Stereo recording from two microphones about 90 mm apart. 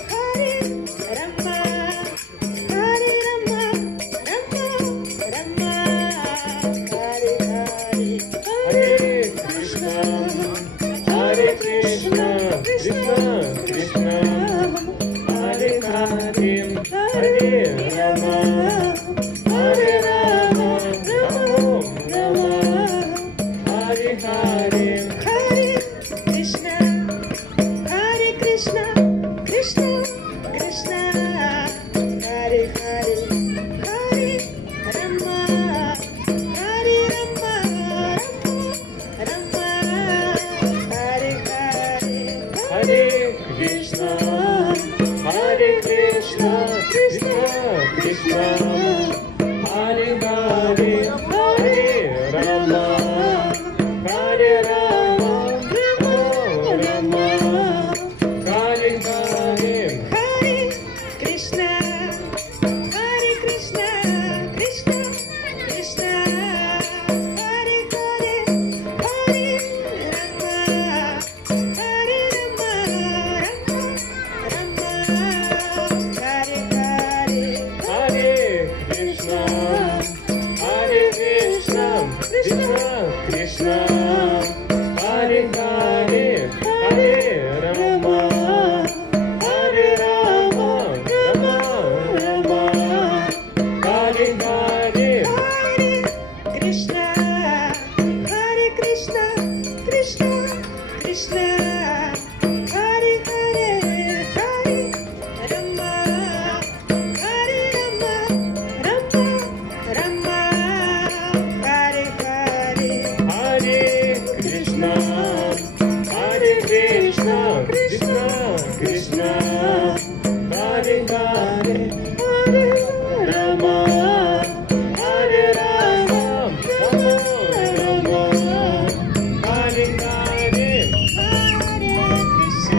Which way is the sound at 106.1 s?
40° left (ahead or behind).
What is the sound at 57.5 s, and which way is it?
Music, 40° left (ahead or behind).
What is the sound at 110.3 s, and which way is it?
Music, 40° left (ahead or behind).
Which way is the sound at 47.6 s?
40° left (ahead or behind).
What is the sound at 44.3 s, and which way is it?
Music, 45° left (ahead or behind).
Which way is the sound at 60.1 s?
40° left (ahead or behind).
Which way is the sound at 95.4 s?
40° left (ahead or behind).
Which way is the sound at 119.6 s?
40° left (ahead or behind).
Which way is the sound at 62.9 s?
45° left (ahead or behind).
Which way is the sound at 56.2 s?
60° left (ahead or behind).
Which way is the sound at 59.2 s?
30° left (ahead or behind).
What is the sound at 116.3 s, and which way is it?
Music, 40° left (ahead or behind).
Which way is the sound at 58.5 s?
55° left (ahead or behind).